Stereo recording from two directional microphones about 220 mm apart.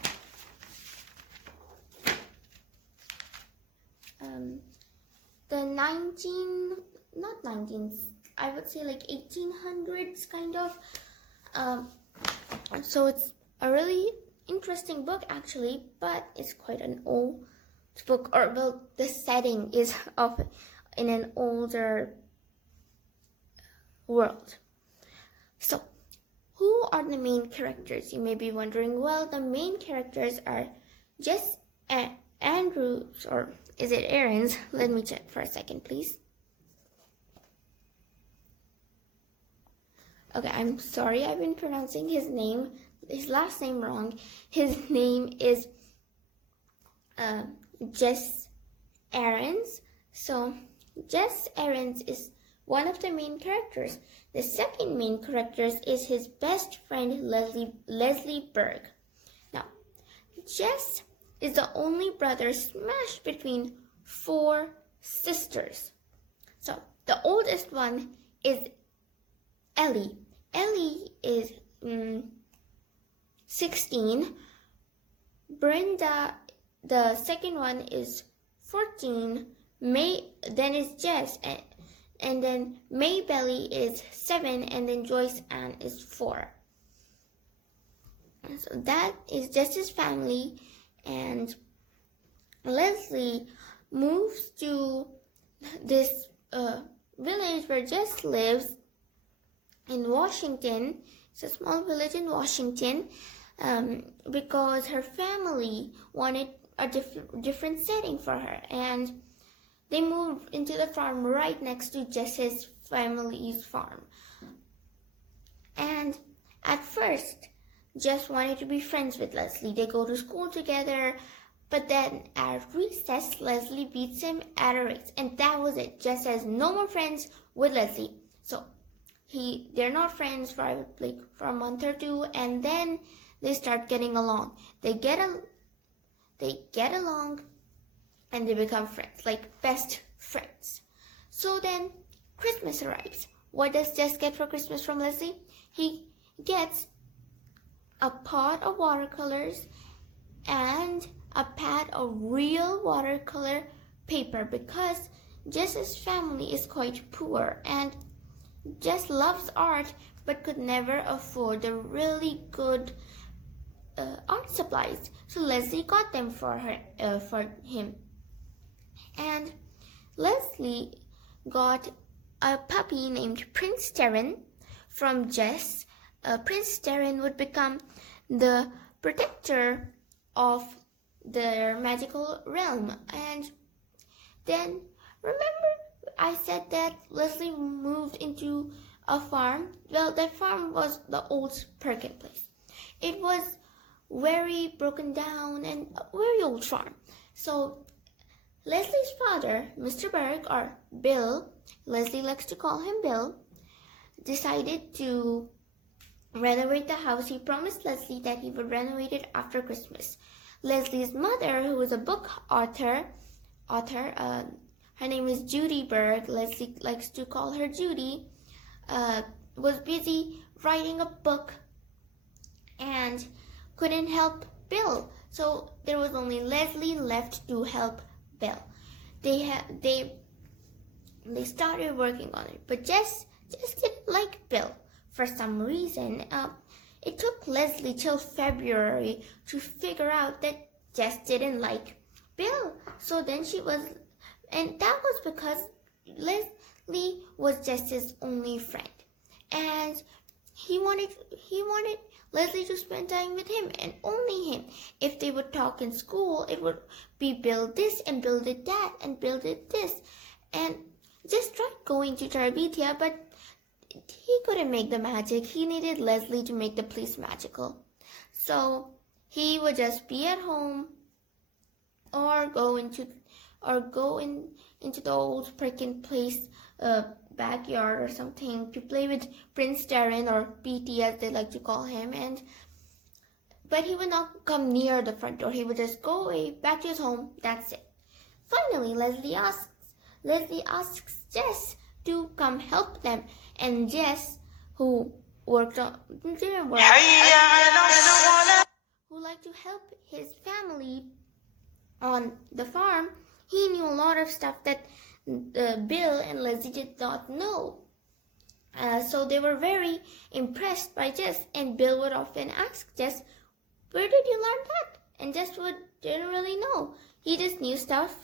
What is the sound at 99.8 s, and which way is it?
A woman's voice, 35° right (ahead or behind).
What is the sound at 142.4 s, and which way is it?
A woman's voice, 30° right (ahead or behind).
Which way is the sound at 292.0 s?
30° right (ahead or behind).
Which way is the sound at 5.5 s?
20° right (ahead or behind).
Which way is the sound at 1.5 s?
35° right (ahead or behind).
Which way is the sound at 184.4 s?
35° right (ahead or behind).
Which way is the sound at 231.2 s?
30° right (ahead or behind).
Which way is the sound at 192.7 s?
30° right (ahead or behind).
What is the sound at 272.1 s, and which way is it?
A child's voice, 40° right (ahead or behind).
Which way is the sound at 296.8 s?
45° left (ahead or behind).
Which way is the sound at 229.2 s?
30° right (ahead or behind).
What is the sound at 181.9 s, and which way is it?
Speech, 30° right (ahead or behind).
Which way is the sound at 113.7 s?
30° right (ahead or behind).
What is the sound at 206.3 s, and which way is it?
A woman's voice, 35° right (ahead or behind).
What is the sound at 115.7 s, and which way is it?
A woman's voice, 35° right (ahead or behind).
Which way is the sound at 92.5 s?
30° right (ahead or behind).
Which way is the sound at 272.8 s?
30° right (ahead or behind).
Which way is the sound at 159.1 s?
30° right (ahead or behind).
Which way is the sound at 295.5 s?
30° right (ahead or behind).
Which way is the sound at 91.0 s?
30° right (ahead or behind).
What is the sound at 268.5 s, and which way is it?
A child's voice, 40° right (ahead or behind).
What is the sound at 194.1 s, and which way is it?
A child's voice, 30° right (ahead or behind).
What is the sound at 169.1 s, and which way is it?
A woman's voice, 30° right (ahead or behind).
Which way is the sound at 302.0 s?
30° right (ahead or behind).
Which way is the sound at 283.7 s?
30° right (ahead or behind).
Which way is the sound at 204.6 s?
35° right (ahead or behind).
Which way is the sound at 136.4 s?
35° right (ahead or behind).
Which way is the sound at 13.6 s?
30° right (ahead or behind).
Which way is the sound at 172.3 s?
45° right (ahead or behind).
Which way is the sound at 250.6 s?
30° right (ahead or behind).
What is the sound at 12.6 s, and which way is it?
Speech, 40° right (ahead or behind).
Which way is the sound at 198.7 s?
30° right (ahead or behind).